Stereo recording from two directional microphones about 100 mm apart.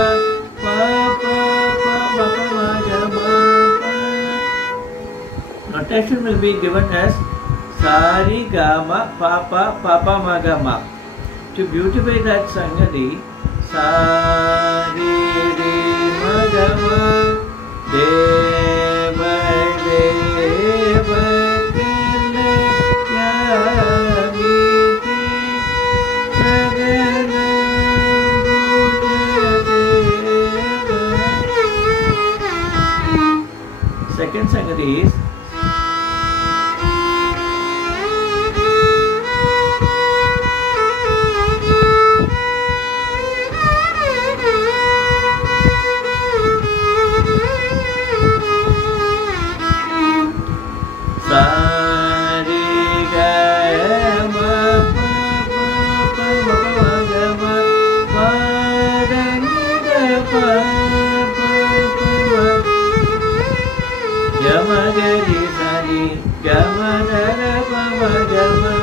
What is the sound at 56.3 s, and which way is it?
Music, 5° right (ahead or behind).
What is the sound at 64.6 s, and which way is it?
Carnatic music, 5° right (ahead or behind).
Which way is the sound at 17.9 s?
10° right (ahead or behind).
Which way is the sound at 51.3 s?
10° right (ahead or behind).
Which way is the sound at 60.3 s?
5° right (ahead or behind).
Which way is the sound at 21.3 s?
40° left (ahead or behind).